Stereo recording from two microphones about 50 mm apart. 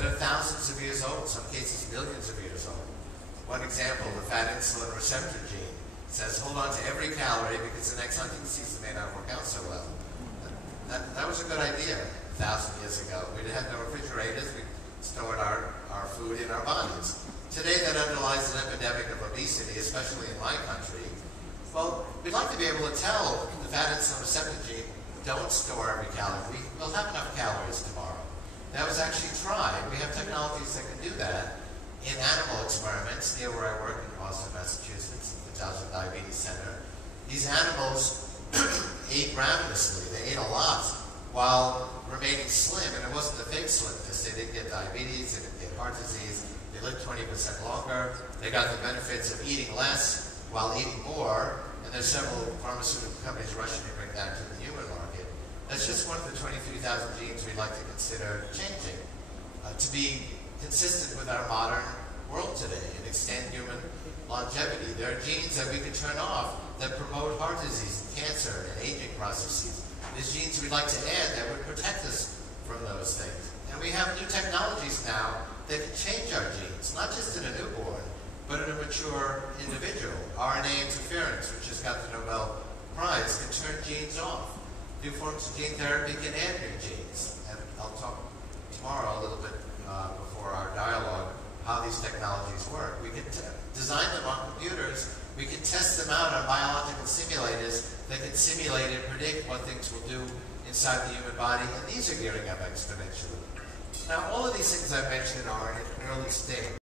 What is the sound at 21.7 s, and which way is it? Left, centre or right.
A man's voice, right.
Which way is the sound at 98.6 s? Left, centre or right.
Right.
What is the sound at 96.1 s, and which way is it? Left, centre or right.
A man's voice, right.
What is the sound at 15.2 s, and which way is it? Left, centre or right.
A man's voice, right.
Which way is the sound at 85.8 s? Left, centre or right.
Right.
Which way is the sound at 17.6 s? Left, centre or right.
Right.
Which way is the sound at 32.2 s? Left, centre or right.
Centre.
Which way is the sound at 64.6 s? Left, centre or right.
Centre.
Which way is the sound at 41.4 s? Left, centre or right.
Right.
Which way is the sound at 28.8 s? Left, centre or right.
Right.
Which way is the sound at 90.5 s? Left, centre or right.
Centre.